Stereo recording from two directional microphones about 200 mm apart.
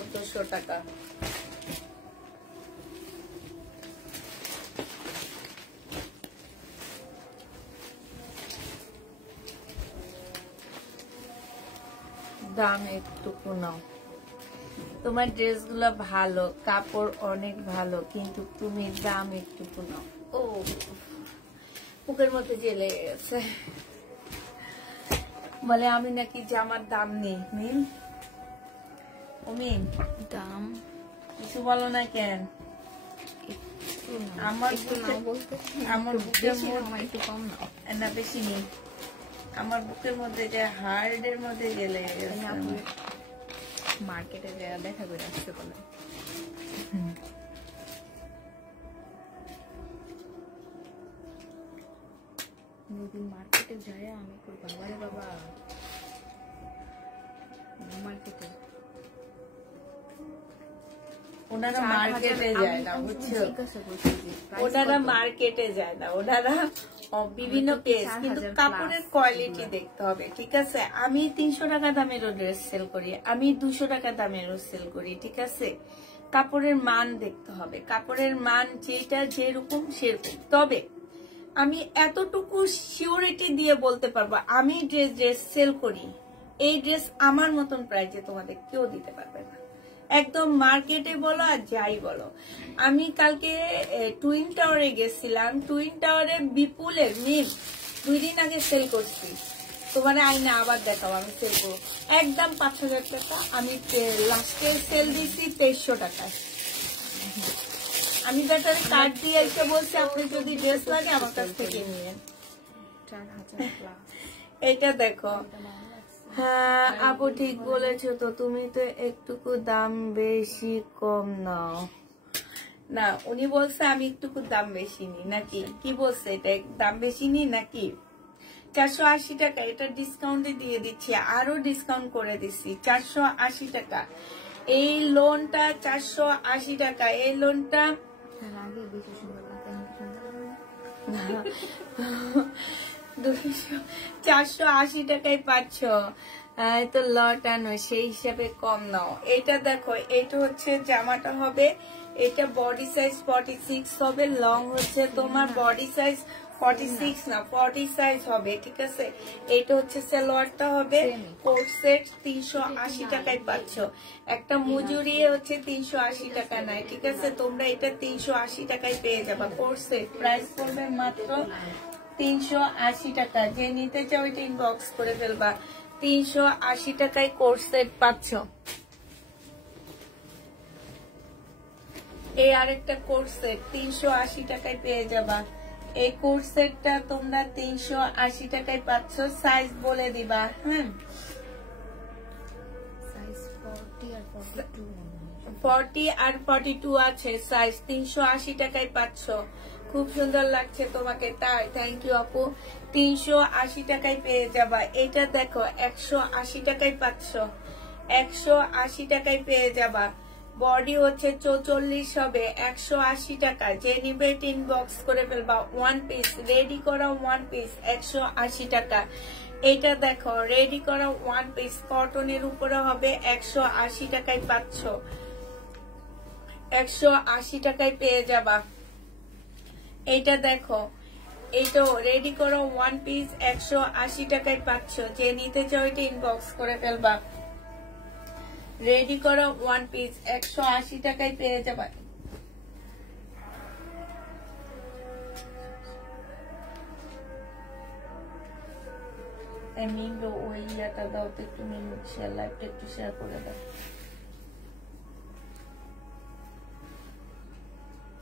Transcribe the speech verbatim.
চোদ্দশো টাকা। দাম একটুকু নাও। তোমার ড্রেসগুলো ভালো, কাপড় অনেক ভালো, কিন্তু তুমি দাম একটুকু নাও। ও বুকের মধ্যে জেলে গেছে, বলে আমি নাকি জামার দাম নেই। মিম ও মিম দাম কিছু বলো না কেন? আমার আমার বুকের মধ্যে একটু কম না, বেশি নেই। আমার বুকের মধ্যে যে হার্টের মধ্যে গেলে মার্কেটে দেখা করে আসতে বলে। মার্কেটে যায় আমি বাবা রে বাবা মার্কেটে ওনারা মার্কেটে যায় না, বুঝছো? ওনারা মার্কেটে যায় না, ওনারা বিভিন্ন পেজ, কিন্তু কাপড়ের কোয়ালিটি দেখতে হবে, ঠিক আছে? আমি তিনশো টাকা দামেরও ড্রেস সেল করি, আমি দুশো টাকা দামেরও সেল করি, ঠিক আছে? কাপড়ের মান দেখতে হবে, কাপড়ের মান যেটা যেরকম সেরকম। তবে আমি এতটুকু সিওরিটি দিয়ে বলতে পারবো, আমি ড্রেস ড্রেস সেল করি, এই ড্রেস আমার মতন প্রাইসে তোমাদের কেউ দিতে পারবে না। একদম মার্কেটে বলো আর যাই বলো। আমি কালকে টুইন টাওয়ারে গেছিলাম, টুইন টাওয়ারে বিপুলের মিম দুই দিন আগে সেল করছি, তোমার আইনা আবার দেখাও, আমি সেল করবো একদম পাঁচ হাজার টাকা। আমি লাস্টে সেল দিচ্ছি তেইশশো টাকায়। আমি বেটার কার্ড দিয়ে এসে বলছি, আপনি যদি ড্রেস লাগে আমার কাছ থেকে নিয়ে। এইটা দেখো, হ্যাঁ আপু ঠিক বলেছো তো, তুমি তো একটুকু দাম বেশি কম নাও না। উনি বলছে আমি একটুকু দাম বেশি নি নাকি, কি বলছে? এটা দাম বেশি নি নাকি? চারশো আশি টাকা, এটা ডিসকাউন্টে দিয়ে দিচ্ছি, আরো ডিসকাউন্ট করে দিচ্ছি, চারশো আশি টাকা। এই লোনটা চারশো আশি টাকা। এই লোনটা চারশো আশি টাকায় পাচ্ছ, তো লট আনো, সেই হিসাবে কম নাও। এটা দেখো, এটা হচ্ছে জামাটা হবে, এটা বডি সাইজ ফর্টি সিক্স হবে, লং হচ্ছে তোমার বডি সাইজ ফর্টি সিক্স না ফর্টি সাইজ হবে, ঠিক আছে? এটা হচ্ছে সালোয়ারটা হবে, কোট সেট তিনশো আশি টাকায় পাচ্ছ। একটা মজুরি হচ্ছে তিনশো আশি টাকা নাই, ঠিক আছে? তোমরা এটা তিনশো আশি টাকায় পেয়ে যাবা। কোট সেট প্রাইস পড়বে মাত্র তিনশো আশি টাকা। যে নিতে চাও এটা ইনবক্স করে ফেলবা। তিনশো আশি টাকায় কোট সেট পাচ্ছ। এই আরেকটা কোট সেট তিনশো আশি টাকায় পেয়ে যাবা। এই কোট সেটটা তোমরা তিনশো আশি টাকায় পাচ্ছ। সাইজ বলে দিবা, হ্যাঁ ফর্টি আর ফর্টি টু আছে সাইজ, তিনশো আশি টাকায় পাচ্ছ। খুব সুন্দর লাগছে তোমাকে, তাই থ্যাংক ইউ আপু। তিনশো আশি টাকায় পেয়ে যাবা। এটা দেখো, একশো আশি টাকায় পাচ্ছ, একশো আশি টাকায় পেয়ে যাবা। বডি হচ্ছে চৌচল্লিশ হবে, একশো আশি টাকা। যে নিবে ইনবক্স করে ফেলবা। ওয়ান পিস রেডি করা, ওয়ান পিস একশো আশি টাকা। এটা দেখো, রেডি করা ওয়ান পিস কটনের উপরে হবে, একশো আশি টাকায় পাচ্ছ, একশো আশি টাকায় পেয়ে যাবা। এইটা দেখো, এইটা রেডি করো ওয়ান পিস একশো আশি টাকায় পাচ্ছ। যে নিতে চাও এটা ইনবক্স করে ফেলবা। রেডি করো ওয়ান পিস একশো আশি টাকায় পেয়ে যাবা। মিঙ্গো ওই ইয়াটা দাও তো একটু, মিঙ্গো শেয়ার লাইভটা একটু শেয়ার করে দাও।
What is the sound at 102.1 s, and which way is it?
A woman's voice, 25° left (ahead or behind).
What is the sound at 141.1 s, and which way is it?
A woman's voice, 25° left (ahead or behind).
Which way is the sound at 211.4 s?
20° left (ahead or behind).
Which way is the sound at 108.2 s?
25° left (ahead or behind).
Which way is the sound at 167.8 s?
25° left (ahead or behind).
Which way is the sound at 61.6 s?
10° left (ahead or behind).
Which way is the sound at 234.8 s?
25° left (ahead or behind).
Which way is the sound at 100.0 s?
25° left (ahead or behind).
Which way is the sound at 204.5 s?
20° left (ahead or behind).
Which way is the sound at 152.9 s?
25° left (ahead or behind).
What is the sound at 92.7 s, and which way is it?
A woman's voice, 25° left (ahead or behind).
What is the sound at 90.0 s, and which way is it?
A woman's voice, 20° left (ahead or behind).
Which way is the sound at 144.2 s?
20° left (ahead or behind).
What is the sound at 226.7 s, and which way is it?
Speech, 25° left (ahead or behind).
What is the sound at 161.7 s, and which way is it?
A woman's voice, 25° left (ahead or behind).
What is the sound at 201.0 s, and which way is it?
A woman's voice, 20° left (ahead or behind).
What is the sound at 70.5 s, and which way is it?
A woman's voice, 20° left (ahead or behind).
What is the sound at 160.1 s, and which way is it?
A woman's voice, 20° left (ahead or behind).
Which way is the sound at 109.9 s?
20° left (ahead or behind).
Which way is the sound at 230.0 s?
20° left (ahead or behind).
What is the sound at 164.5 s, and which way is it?
A woman's voice, 25° left (ahead or behind).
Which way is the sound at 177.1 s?
10° left (ahead or behind).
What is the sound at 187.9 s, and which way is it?
A woman's voice, 15° left (ahead or behind).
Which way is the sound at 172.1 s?
15° left (ahead or behind).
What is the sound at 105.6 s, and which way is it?
A woman's voice, 25° left (ahead or behind).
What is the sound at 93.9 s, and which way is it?
A woman's voice, 20° left (ahead or behind).